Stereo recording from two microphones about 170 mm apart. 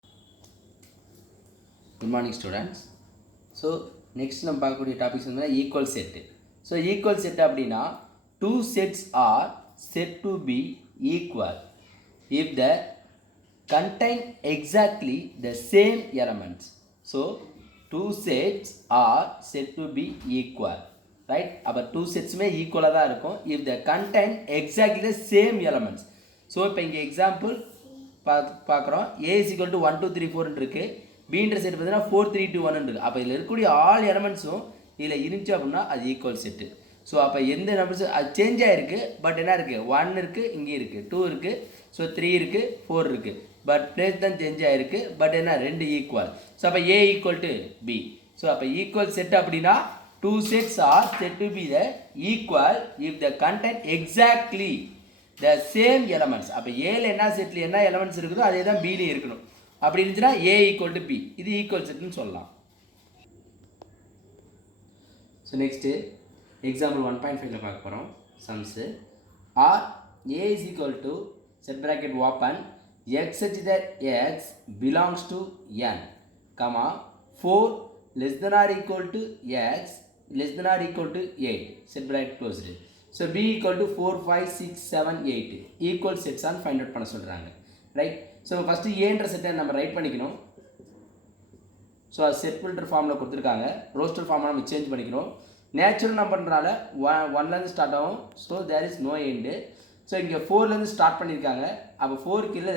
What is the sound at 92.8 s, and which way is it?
Speech, 55° right (ahead or behind).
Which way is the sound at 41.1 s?
70° right (ahead or behind).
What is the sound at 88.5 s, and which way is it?
Speech, 65° right (ahead or behind).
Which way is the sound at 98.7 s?
55° right (ahead or behind).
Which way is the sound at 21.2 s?
65° right (ahead or behind).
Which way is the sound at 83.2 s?
65° right (ahead or behind).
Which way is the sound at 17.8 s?
70° right (ahead or behind).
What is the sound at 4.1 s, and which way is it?
Speech, 65° right (ahead or behind).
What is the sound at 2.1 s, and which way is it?
Speech, 65° right (ahead or behind).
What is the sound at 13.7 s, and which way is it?
Speech, 65° right (ahead or behind).